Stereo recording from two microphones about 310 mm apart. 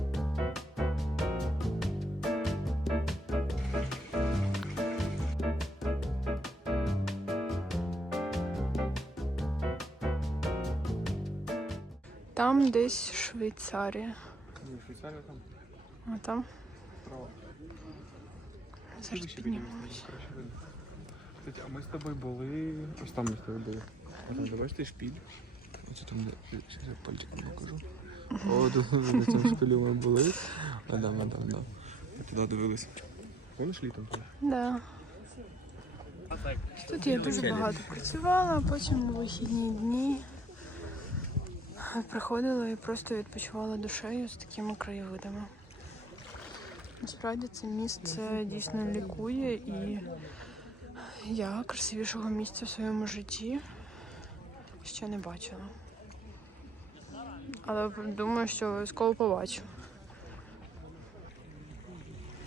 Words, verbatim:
Там десь Швейцарія. Не Швейцарія там? А там? Право. Зараз піднімемося. А ми з тобою були... Ось там ми з тобою були. А там, бачите, шпіль. Оце там, зараз я пальчиком покажу. О, тут на цьому шпилі ми були. А там, а там, да. Я туди дивилися. Помниш літом? Да. Тут я дуже багато працювала, а потім у вихідні дні приходила і просто відпочивала душею з такими краєвидами. Насправді це місце дійсно лікує, і я красивішого місця в своєму житті ще не бачила. Але думаю, що обов'язково побачу.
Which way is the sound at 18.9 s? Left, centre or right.
Centre.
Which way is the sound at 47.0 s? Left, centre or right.
Centre.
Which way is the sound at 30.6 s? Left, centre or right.
Centre.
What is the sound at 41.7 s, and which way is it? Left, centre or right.
Speech, centre.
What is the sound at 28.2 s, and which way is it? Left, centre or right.
Speech, centre.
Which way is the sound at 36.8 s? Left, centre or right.
Centre.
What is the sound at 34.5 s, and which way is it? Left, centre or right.
Speech, centre.